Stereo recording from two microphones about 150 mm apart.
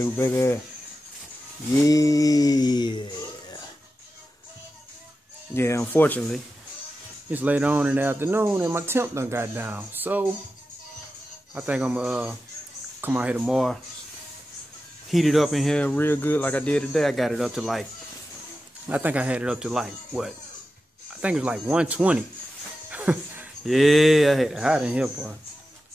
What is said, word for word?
baby. Yeah. Yeah, unfortunately, it's later on in the afternoon and my temp done got down. So, I think I'm going to uh, come out here tomorrow, heat it up in here real good like I did today. I got it up to like, I think I had it up to like, what? I think it was like one twenty. Yeah, I had it hot in here, boy.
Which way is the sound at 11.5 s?
10° right (ahead or behind).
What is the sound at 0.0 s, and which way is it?
Speech, 20° left (ahead or behind).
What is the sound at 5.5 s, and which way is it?
Speech, 15° left (ahead or behind).